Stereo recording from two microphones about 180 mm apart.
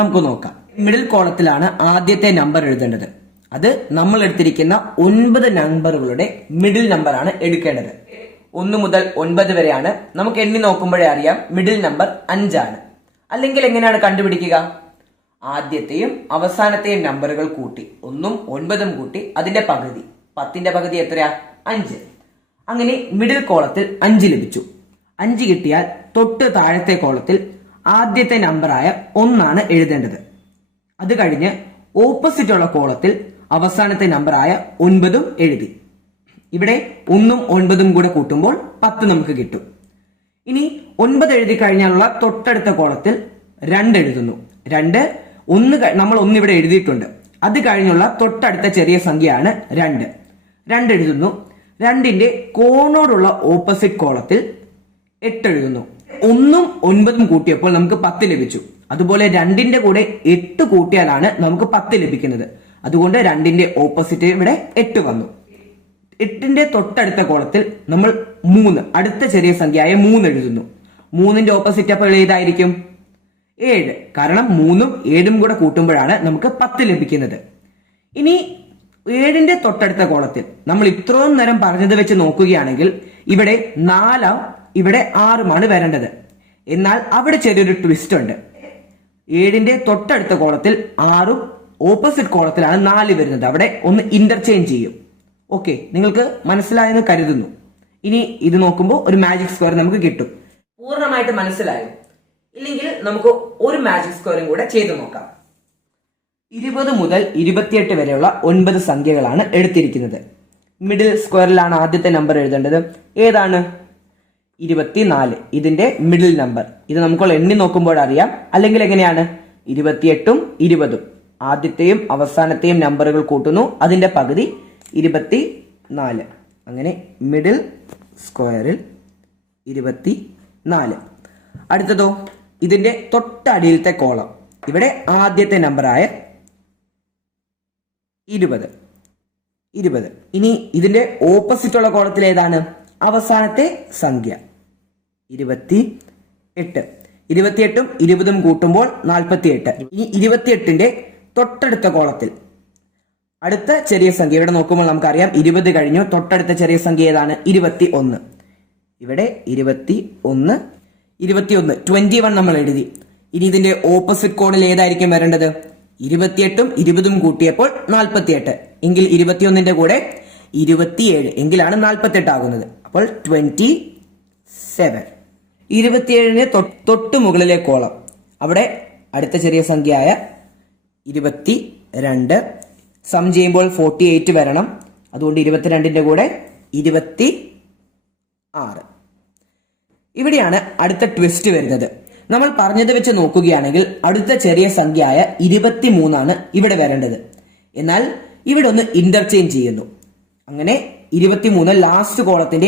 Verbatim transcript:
നമുക്ക് നോക്കാം. മിഡിൽ കോളത്തിലാണ് ആദ്യത്തെ നമ്പർ എഴുതേണ്ടത്. അത് നമ്മൾ എടുത്തിരിക്കുന്ന ഒൻപത് നമ്പറുകളുടെ മിഡിൽ നമ്പർ ആണ് എടുക്കേണ്ടത്. ഒന്ന് മുതൽ ഒൻപത് വരെയാണ്. നമുക്ക് എണ്ണി നോക്കുമ്പോഴേ അറിയാം മിഡിൽ നമ്പർ അഞ്ചാണ്. അല്ലെങ്കിൽ എങ്ങനെയാണ് കണ്ടുപിടിക്കുക? ആദ്യത്തെയും അവസാനത്തെയും നമ്പറുകൾ കൂട്ടി ഒന്നും ഒൻപതും കൂട്ടി അതിന്റെ പകുതി, പത്തിന്റെ പകുതി എത്രയാ? അഞ്ച്. അങ്ങനെ മിഡിൽ കോളത്തിൽ അഞ്ച് ലഭിച്ചു. അഞ്ച് കിട്ടിയാൽ തൊട്ട് താഴത്തെ കോളത്തിൽ ആദ്യത്തെ നമ്പറായ ഒന്നാണ് എഴുതേണ്ടത്. അത് കഴിഞ്ഞ് ഓപ്പോസിറ്റ് ഉള്ള കോളത്തിൽ അവസാനത്തെ നമ്പറായ ഒൻപതും എഴുതി. ഇവിടെ ഒന്നും ഒൻപതും കൂടെ കൂട്ടുമ്പോൾ പത്ത് നമുക്ക് കിട്ടും. ഇനി ഒൻപത് എഴുതി കഴിഞ്ഞാലുള്ള തൊട്ടടുത്ത കോളത്തിൽ രണ്ട് എഴുതുന്നു. രണ്ട് ഒന്ന് നമ്മൾ ഒന്ന് ഇവിടെ എഴുതിയിട്ടുണ്ട്. അത് കഴിഞ്ഞുള്ള തൊട്ടടുത്ത ചെറിയ സംഖ്യയാണ് രണ്ട്. രണ്ട് എഴുതുന്നു. രണ്ടിന്റെ കോണോടുള്ള ഓപ്പോസിറ്റ് കോളത്തിൽ എട്ട് എഴുതുന്നു. ഒന്നും ഒൻപതും കൂട്ടിയപ്പോൾ നമുക്ക് പത്ത് ലഭിച്ചു. അതുപോലെ രണ്ടിന്റെ കൂടെ എട്ട് കൂട്ടിയാലാണ് നമുക്ക് പത്ത് ലഭിക്കുന്നത്. അതുകൊണ്ട് രണ്ടിന്റെ ഓപ്പോസിറ്റ് ഇവിടെ എട്ട് വന്നു. എട്ടിന്റെ തൊട്ടടുത്ത കോളത്തിൽ നമ്മൾ മൂന്ന്, അടുത്ത ചെറിയ സംഖ്യയായ മൂന്ന് എഴുതുന്നു. മൂന്നിന്റെ ഓപ്പോസിറ്റ് അപ്പോൾ ഏതായിരിക്കും? ഏഴ്. കാരണം മൂന്നും ഏഴും കൂടെ കൂട്ടുമ്പോഴാണ് നമുക്ക് പത്ത് ലഭിക്കുന്നത്. ഇനി ഏഴിന്റെ തൊട്ടടുത്ത കോളത്തിൽ നമ്മൾ ഇത്രയും നേരം പറഞ്ഞത് വെച്ച് നോക്കുകയാണെങ്കിൽ ഇവിടെ നാലാം ഇവിടെ ആറുമാണ് വരേണ്ടത്. എന്നാൽ അവിടെ ചെറിയൊരു ട്വിസ്റ്റ് ഉണ്ട്. ഏഴിന്റെ തൊട്ടടുത്ത കോളത്തിൽ ആറും ഓപ്പോസിറ്റ് കോളത്തിലാണ് നാല് വരുന്നത്. അവിടെ ഒന്ന് ഇന്റർചേഞ്ച് ചെയ്യും. ഓക്കെ, നിങ്ങൾക്ക് മനസ്സിലായെന്ന് കരുതുന്നു. ഇനി ഇത് നോക്കുമ്പോൾ ഒരു മാജിക് സ്ക്വയർ നമുക്ക് കിട്ടും. പൂർണ്ണമായിട്ട് മനസ്സിലായോ? ഇല്ലെങ്കിൽ നമുക്ക് ഒരു മാജിക് സ്ക്വയറും കൂടെ ചെയ്തു നോക്കാം. ഇരുപത് മുതൽ ഇരുപത്തിയെട്ട് വരെയുള്ള ഒൻപത് സംഖ്യകളാണ് എടുത്തിരിക്കുന്നത്. മിഡിൽ സ്ക്വയറിലാണ് ആദ്യത്തെ നമ്പർ എഴുതേണ്ടത്. ഏതാണ്? ഇരുപത്തിനാല്. ഇതിന്റെ മിഡിൽ നമ്പർ. ഇത് നമുക്ക് എണ്ണി നോക്കുമ്പോൾ അറിയാം. അല്ലെങ്കിൽ എങ്ങനെയാണ്? ഇരുപത്തിയെട്ടും ഇരുപതും ആദ്യത്തെയും അവസാനത്തെയും നമ്പറുകൾ കൂട്ടുന്നു. അതിന്റെ പകുതി ഇരുപത്തി നാല്. അങ്ങനെ മിഡിൽ സ്ക്വയറിൽ ഇരുപത്തി നാല്. അടുത്തതോ ഇതിന്റെ തൊട്ടടിയിലത്തെ കോളം. ഇവിടെ ആദ്യത്തെ നമ്പറായ ഇരുപത് ഇരുപത്. ഇനി ഇതിന്റെ ഓപ്പോസിറ്റ് ഉള്ള കോളത്തിൽ ഏതാണ്? അവസാനത്തെ സംഖ്യ ഇരുപത്തി എട്ട്. ഇരുപത്തിയെട്ടും ഇരുപതും കൂട്ടുമ്പോൾ നാൽപ്പത്തി എട്ട്. ഇനി ഇരുപത്തിയെട്ടിന്റെ തൊട്ടടുത്ത കോളത്തിൽ അടുത്ത ചെറിയ സംഖ്യ. ഇവിടെ നോക്കുമ്പോൾ നമുക്കറിയാം ഇരുപത് കഴിഞ്ഞു. തൊട്ടടുത്ത ചെറിയ സംഖ്യ ഏതാണ്? ഇരുപത്തി ഒന്ന്. ഇവിടെ ഇരുപത്തി ഒന്ന് ഇരുപത്തി ഒന്ന് ട്വന്റി വൺ നമ്മൾ എഴുതി. ഇനി ഇതിന്റെ ഓപ്പോസിറ്റ് കോണിൽ ഏതായിരിക്കും വരേണ്ടത്? ഇരുപത്തിയെട്ടും ഇരുപതും കൂട്ടിയപ്പോൾ നാൽപ്പത്തി എട്ട്. എങ്കിൽ ഇരുപത്തിയൊന്നിന്റെ കൂടെ ഇരുപത്തിയേഴ് എങ്കിലാണ് നാൽപ്പത്തി എട്ട് ആകുന്നത്. അപ്പോൾ ട്വന്റി സെവൻ. ഇരുപത്തിയേഴിന് തൊട്ട് മുകളിലെ കോളം. അവിടെ അടുത്ത ചെറിയ സംഖ്യയായ ഇരുപത്തി രണ്ട്. സം ചെയ്യുമ്പോൾ ഫോർട്ടി എയ്റ്റ് വരണം. അതുകൊണ്ട് ഇരുപത്തിരണ്ടിന്റെ കൂടെ ഇരുപത്തി ആറ്. ഇവിടെയാണ് അടുത്ത ട്വിസ്റ്റ് വരുന്നത്. നമ്മൾ പറഞ്ഞത് വെച്ച് നോക്കുകയാണെങ്കിൽ അടുത്ത ചെറിയ സംഖ്യയായ ഇരുപത്തി മൂന്നാണ് ഇവിടെ വരേണ്ടത്. എന്നാൽ ഇവിടെ ഒന്ന് ഇന്റർചേഞ്ച് ചെയ്യുന്നു. അങ്ങനെ ഇരുപത്തിമൂന്ന് ലാസ്റ്റ് കോളത്തിന്റെ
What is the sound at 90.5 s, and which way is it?
Speech, 55° left (ahead or behind).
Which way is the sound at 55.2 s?
50° left (ahead or behind).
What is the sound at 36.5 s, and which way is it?
A man's voice, 60° left (ahead or behind).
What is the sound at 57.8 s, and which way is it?
A man's voice, 50° left (ahead or behind).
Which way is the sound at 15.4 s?
Centre (ahead or behind).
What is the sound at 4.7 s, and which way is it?
A man's voice, 60° left (ahead or behind).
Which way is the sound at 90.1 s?
45° left (ahead or behind).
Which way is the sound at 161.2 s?
75° left (ahead or behind).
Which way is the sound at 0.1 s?
65° left (ahead or behind).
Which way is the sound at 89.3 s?
50° left (ahead or behind).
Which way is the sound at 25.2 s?
50° left (ahead or behind).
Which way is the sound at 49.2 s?
60° left (ahead or behind).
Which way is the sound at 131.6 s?
70° left (ahead or behind).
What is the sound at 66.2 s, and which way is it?
A man's voice, 50° left (ahead or behind).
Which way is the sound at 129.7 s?
65° left (ahead or behind).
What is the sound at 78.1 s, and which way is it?
Speech, 60° left (ahead or behind).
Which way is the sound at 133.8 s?
40° left (ahead or behind).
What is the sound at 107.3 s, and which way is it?
Speech, 30° left (ahead or behind).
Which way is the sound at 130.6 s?
50° left (ahead or behind).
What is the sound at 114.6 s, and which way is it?
A man's voice, 35° left (ahead or behind).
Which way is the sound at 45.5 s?
50° left (ahead or behind).